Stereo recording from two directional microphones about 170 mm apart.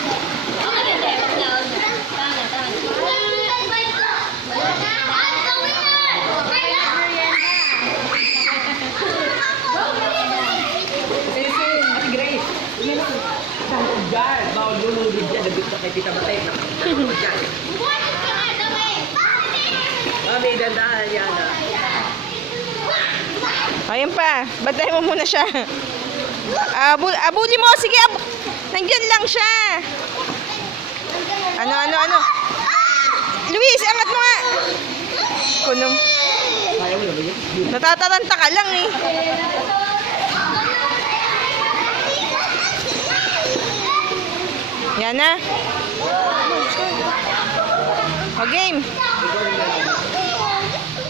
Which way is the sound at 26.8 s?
5° left (ahead or behind).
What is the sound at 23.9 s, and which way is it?
Speech, 5° left (ahead or behind).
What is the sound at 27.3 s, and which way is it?
A woman's voice, 10° right (ahead or behind).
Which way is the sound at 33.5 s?
Centre (ahead or behind).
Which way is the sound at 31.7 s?
Centre (ahead or behind).